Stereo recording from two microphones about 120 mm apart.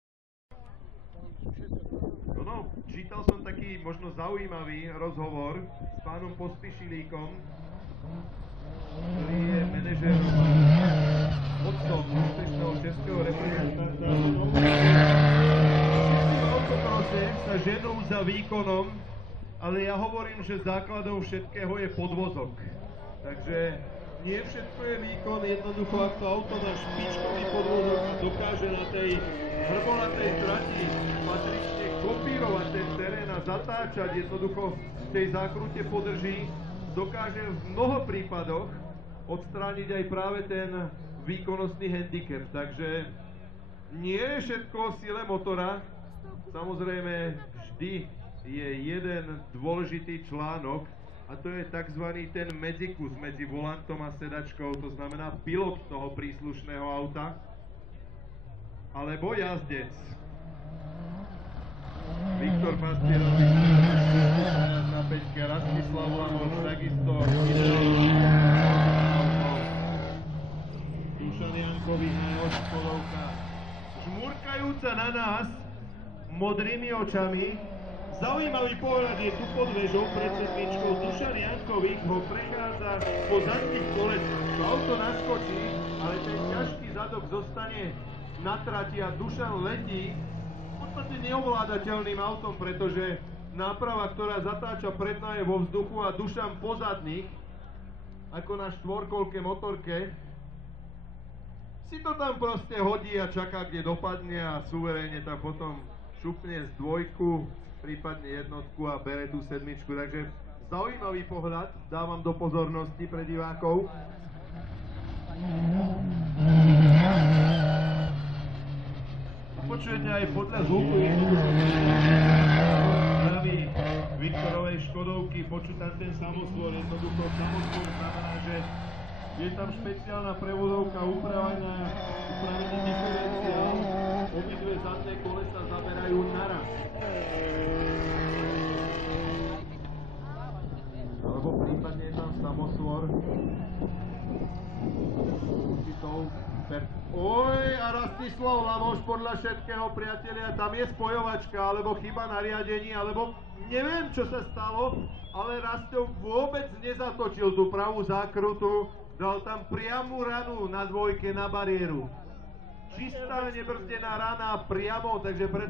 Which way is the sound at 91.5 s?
20° left (ahead or behind).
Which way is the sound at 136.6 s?
90° left.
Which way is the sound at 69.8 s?
30° left (ahead or behind).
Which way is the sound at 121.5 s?
5° right (ahead or behind).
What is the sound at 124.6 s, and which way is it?
Speech, 20° left (ahead or behind).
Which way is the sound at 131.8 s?
10° left (ahead or behind).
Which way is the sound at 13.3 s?
20° right (ahead or behind).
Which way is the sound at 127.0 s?
10° right (ahead or behind).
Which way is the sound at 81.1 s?
80° left.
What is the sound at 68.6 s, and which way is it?
Vehicle, 5° right (ahead or behind).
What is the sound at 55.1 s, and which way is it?
A man's voice, 15° left (ahead or behind).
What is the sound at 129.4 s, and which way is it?
Speech, 15° left (ahead or behind).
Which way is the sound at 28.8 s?
55° left (ahead or behind).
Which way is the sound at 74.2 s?
15° left (ahead or behind).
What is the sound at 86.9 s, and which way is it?
A man's voice, 20° left (ahead or behind).